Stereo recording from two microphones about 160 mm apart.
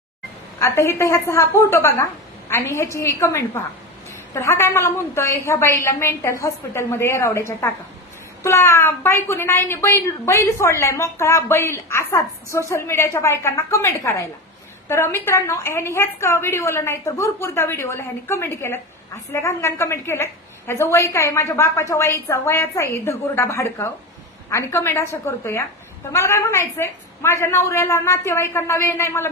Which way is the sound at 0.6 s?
15° left (ahead or behind).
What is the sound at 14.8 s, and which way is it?
A woman's voice, 15° left (ahead or behind).